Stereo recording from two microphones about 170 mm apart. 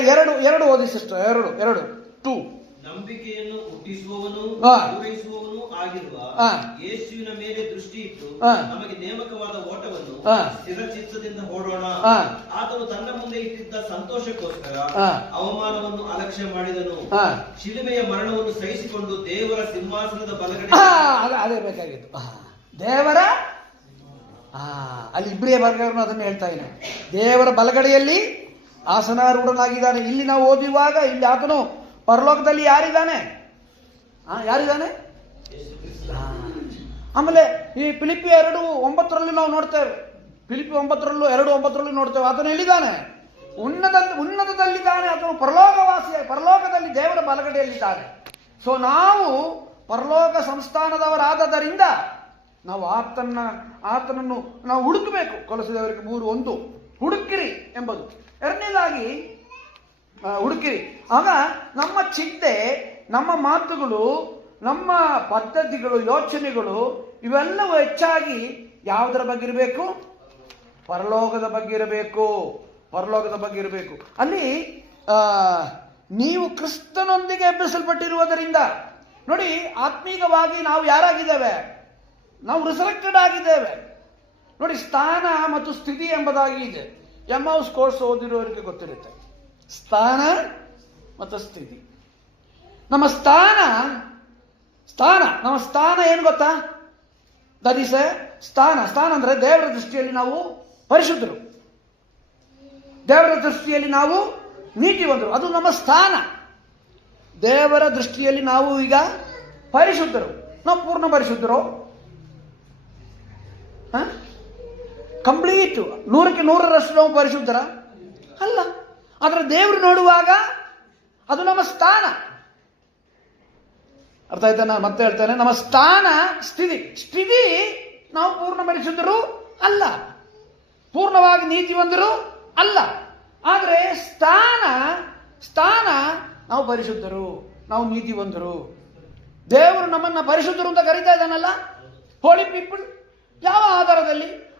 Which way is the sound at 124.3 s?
25° right (ahead or behind).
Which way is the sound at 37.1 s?
25° right (ahead or behind).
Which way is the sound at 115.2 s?
20° right (ahead or behind).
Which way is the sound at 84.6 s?
25° right (ahead or behind).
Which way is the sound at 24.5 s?
20° right (ahead or behind).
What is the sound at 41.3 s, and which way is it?
A man's voice, 25° right (ahead or behind).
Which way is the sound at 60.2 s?
15° right (ahead or behind).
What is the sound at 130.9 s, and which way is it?
Speech, 30° right (ahead or behind).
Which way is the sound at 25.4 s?
20° right (ahead or behind).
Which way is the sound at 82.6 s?
25° right (ahead or behind).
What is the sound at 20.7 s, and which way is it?
Laughter, 20° right (ahead or behind).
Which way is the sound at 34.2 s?
15° right (ahead or behind).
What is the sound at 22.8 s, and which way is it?
A man's voice, 20° right (ahead or behind).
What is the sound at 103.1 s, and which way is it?
A woman's voice, 20° right (ahead or behind).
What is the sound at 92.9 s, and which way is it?
A woman's voice, 25° right (ahead or behind).